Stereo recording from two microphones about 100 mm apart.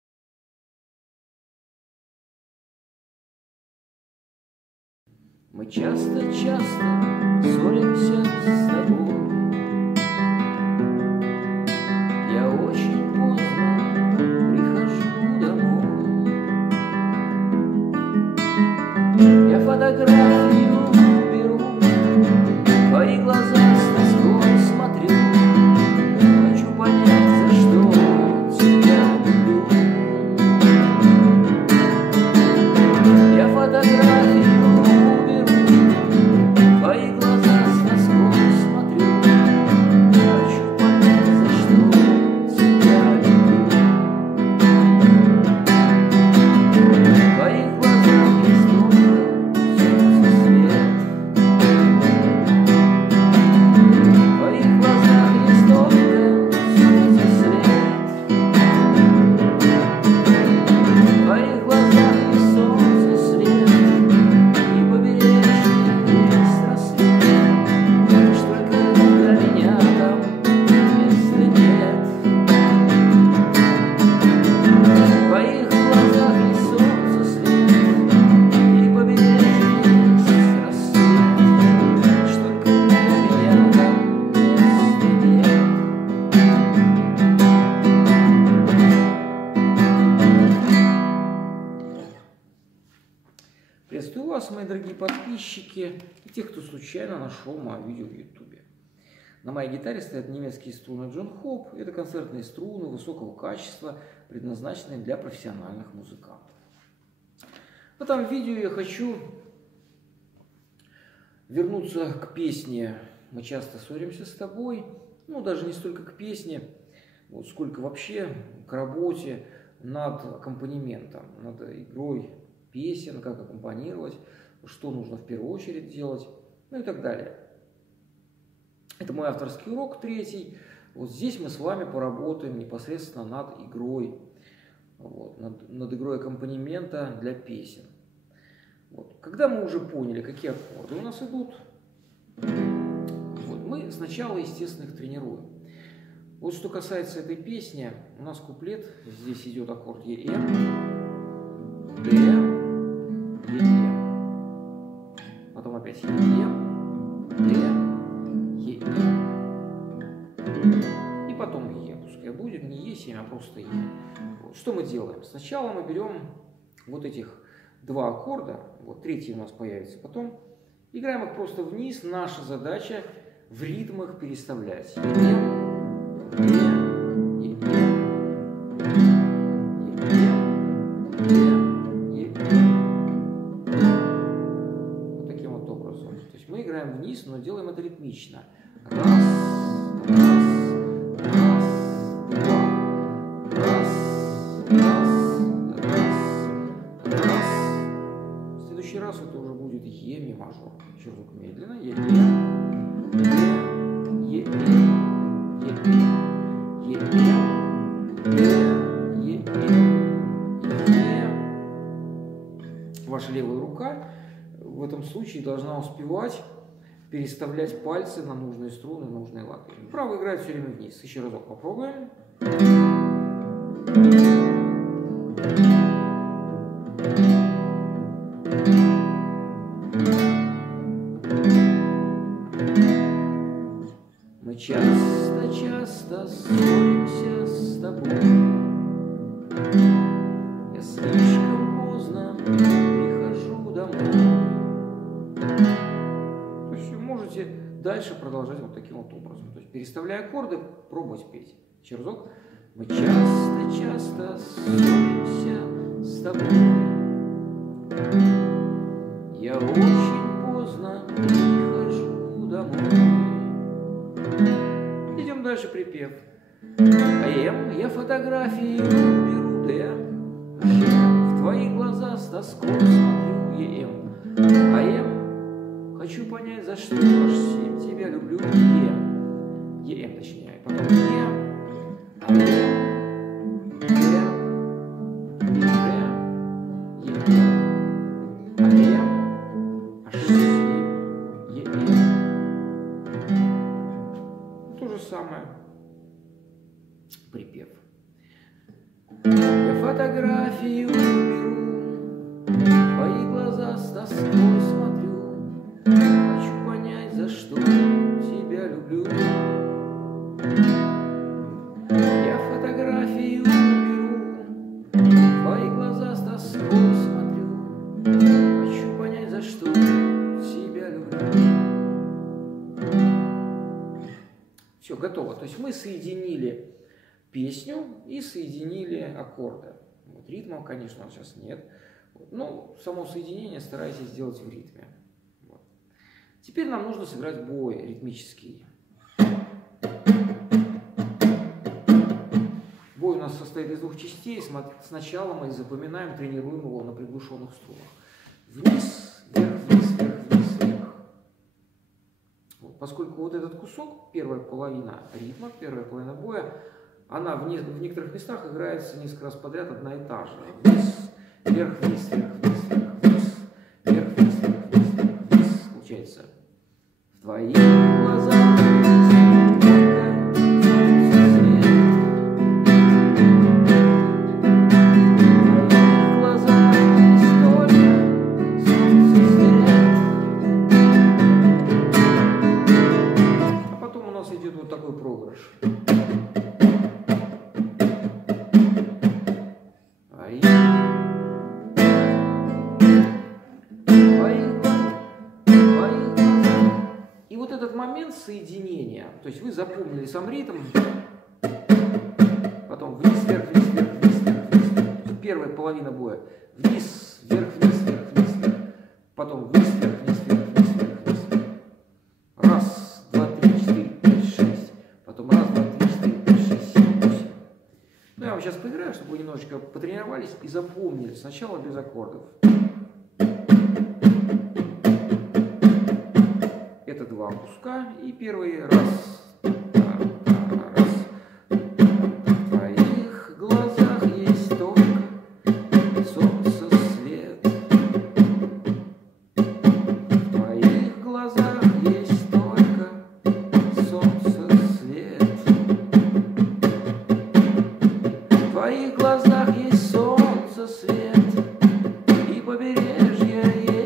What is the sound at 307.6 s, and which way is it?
Guitar, 35° right (ahead or behind).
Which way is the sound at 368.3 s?
25° right (ahead or behind).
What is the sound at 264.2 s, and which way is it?
Music, 35° right (ahead or behind).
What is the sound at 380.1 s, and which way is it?
Music, 30° right (ahead or behind).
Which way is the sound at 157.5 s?
35° right (ahead or behind).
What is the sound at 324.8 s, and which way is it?
Speech, centre (ahead or behind).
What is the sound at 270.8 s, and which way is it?
Music, 35° right (ahead or behind).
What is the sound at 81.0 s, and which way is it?
Music, 35° right (ahead or behind).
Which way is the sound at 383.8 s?
10° right (ahead or behind).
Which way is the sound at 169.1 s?
Centre (ahead or behind).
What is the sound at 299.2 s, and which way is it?
Music, 30° right (ahead or behind).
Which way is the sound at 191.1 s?
35° right (ahead or behind).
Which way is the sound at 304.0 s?
35° right (ahead or behind).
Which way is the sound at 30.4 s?
30° right (ahead or behind).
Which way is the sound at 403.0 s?
25° right (ahead or behind).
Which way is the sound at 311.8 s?
35° right (ahead or behind).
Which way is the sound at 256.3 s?
30° right (ahead or behind).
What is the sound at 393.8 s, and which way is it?
Guitar, 25° right (ahead or behind).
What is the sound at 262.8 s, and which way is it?
Guitar, 35° right (ahead or behind).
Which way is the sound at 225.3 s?
35° right (ahead or behind).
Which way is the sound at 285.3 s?
35° right (ahead or behind).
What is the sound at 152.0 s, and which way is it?
Music, 30° right (ahead or behind).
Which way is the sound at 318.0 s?
30° right (ahead or behind).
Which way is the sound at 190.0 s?
30° right (ahead or behind).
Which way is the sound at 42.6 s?
30° right (ahead or behind).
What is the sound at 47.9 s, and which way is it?
Music, 30° right (ahead or behind).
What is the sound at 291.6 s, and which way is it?
Music, 35° right (ahead or behind).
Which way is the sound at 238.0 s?
30° right (ahead or behind).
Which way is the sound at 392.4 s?
30° right (ahead or behind).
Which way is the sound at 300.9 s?
35° right (ahead or behind).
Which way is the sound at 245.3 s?
35° right (ahead or behind).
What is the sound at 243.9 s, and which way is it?
Music, 35° right (ahead or behind).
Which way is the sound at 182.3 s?
35° right (ahead or behind).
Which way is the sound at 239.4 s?
35° right (ahead or behind).